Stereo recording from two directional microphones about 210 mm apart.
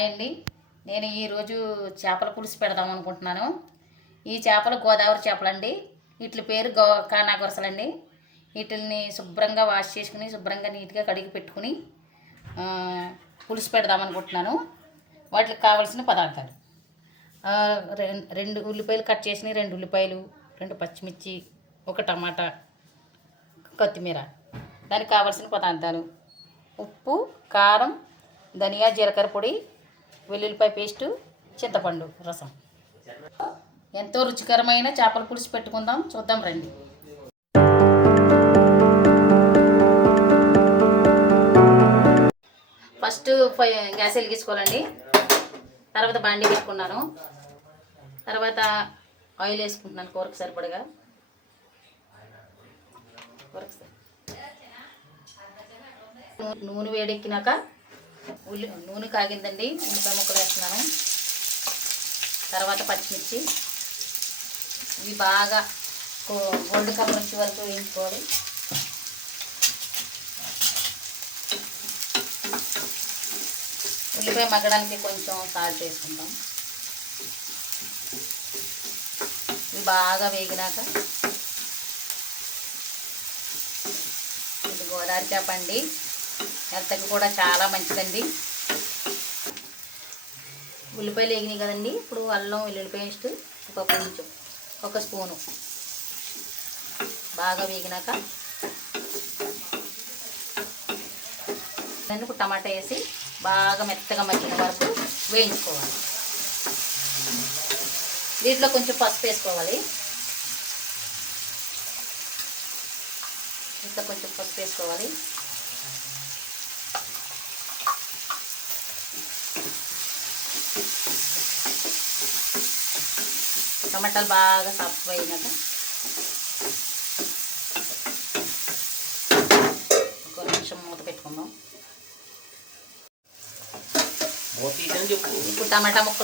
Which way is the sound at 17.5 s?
25° left (ahead or behind).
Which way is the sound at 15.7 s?
20° left (ahead or behind).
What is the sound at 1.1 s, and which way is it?
A woman's voice, 35° left (ahead or behind).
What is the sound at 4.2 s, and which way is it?
A woman's voice, 30° left (ahead or behind).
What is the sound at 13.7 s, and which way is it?
Speech, 30° left (ahead or behind).